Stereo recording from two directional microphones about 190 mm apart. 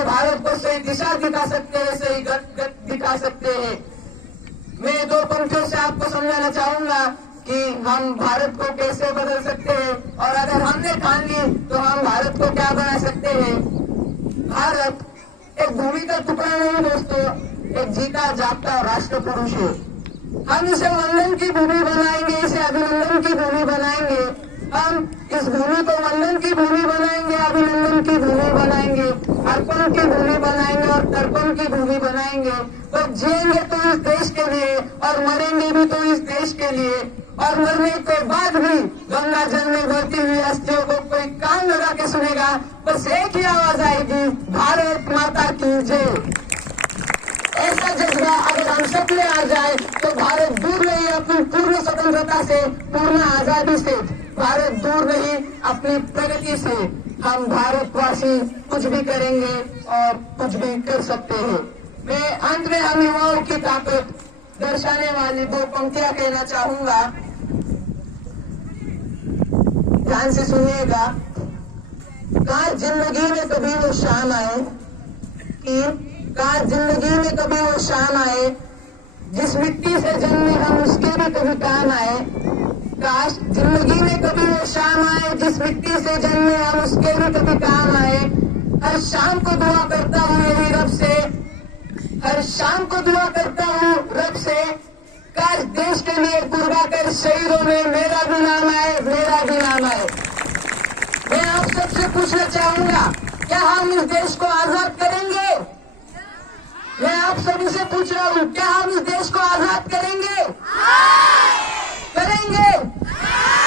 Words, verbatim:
भारत को सही दिशा दिखा सकते हैं, सही गत दिखा सकते हैं। मैं दो पंक्तियों से आपको समझाना चाहूंगा कि हम भारत को कैसे बदल सकते हैं, और अगर हमने ठान ली तो हम भारत को क्या बना सकते हैं। भारत एक भूमि का टुकड़ा नहीं दोस्तों, एक जीता जागता राष्ट्र पुरुष है। हम इसे वंदन की भूमि बनाएंगे, इसे अभिनंदन की भूमि बनाएंगे। हम इस भूमि को वंदन की भूमि बनाएंगे, अभिनंदन की भूमि बनाएंगे, अर्पण की भूमि बनाएंगे और तर्पण की भूमि बनाएंगे। तो जिएंगे तो इस देश के लिए और मरेंगे भी तो इस देश के लिए, और मरने के बाद भी गंगा जल में बहती हुई अस्थियों को कोई कान लगा के सुनेगा, बस एक ही आवाज आएगी, भारत माता की जय। ऐसा जज्बा अगर हम सब में आ जाए तो भारत दूर नहीं अपनी पूर्ण स्वतंत्रता से, पूर्ण आजादी से, भारत दूर नहीं अपनी प्रगति से। हम भारतवासी कुछ भी करेंगे और कुछ भी कर सकते हैं। मैं अंत में हम युवाओं की ताकत दर्शाने वाली दो पंक्तियां कहना चाहूंगा, ध्यान से सुनिएगा। काश जिंदगी में कभी वो शाम आए कि काश जिंदगी में कभी वो शाम आए, जिस मिट्टी से जन्मे हम उसके भी कभी काम आए। काश जिंदगी में कभी वो शाम आए, जिस मिट्टी से जन्मे हम उसके भी कभी काम आए। हर शाम को दुआ करता हूँ यही रब से, हर शाम को दुआ करता हूँ रब से, काश देश के लिए कुर्बा कर शहीदों में मेरा भी नाम आए, मेरा भी नाम आए। मैं आप सबसे पूछना चाहूंगा, क्या हम इस देश को आजाद करेंगे? मैं आप सभी से पूछ रहा हूँ, क्या हम इस देश को आजाद करेंगे? करेंगे।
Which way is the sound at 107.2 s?
15° right (ahead or behind).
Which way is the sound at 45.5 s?
20° right (ahead or behind).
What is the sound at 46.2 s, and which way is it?
Run, 70° right (ahead or behind).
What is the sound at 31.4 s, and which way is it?
A man's voice, 20° right (ahead or behind).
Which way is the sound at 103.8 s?
20° right (ahead or behind).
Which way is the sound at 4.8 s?
20° right (ahead or behind).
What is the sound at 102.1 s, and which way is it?
Speech, 20° right (ahead or behind).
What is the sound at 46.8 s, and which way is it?
Run, 5° left (ahead or behind).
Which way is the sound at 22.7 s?
20° right (ahead or behind).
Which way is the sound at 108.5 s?
Centre (ahead or behind).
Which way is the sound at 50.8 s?
25° right (ahead or behind).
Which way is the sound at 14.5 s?
20° right (ahead or behind).